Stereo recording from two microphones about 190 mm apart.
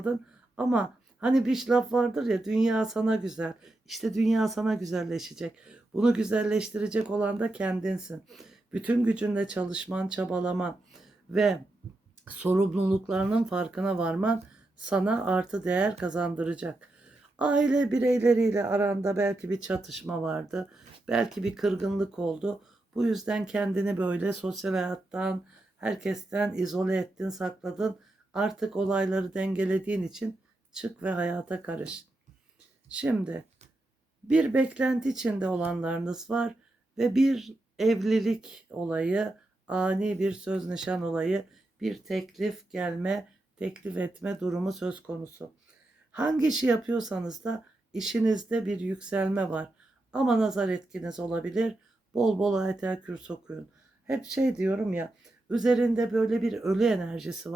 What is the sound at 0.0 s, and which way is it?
Speech, 5° right (ahead or behind).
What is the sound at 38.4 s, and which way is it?
Speech, 5° right (ahead or behind).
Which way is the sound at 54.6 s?
10° right (ahead or behind).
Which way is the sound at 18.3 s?
15° right (ahead or behind).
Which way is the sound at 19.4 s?
5° right (ahead or behind).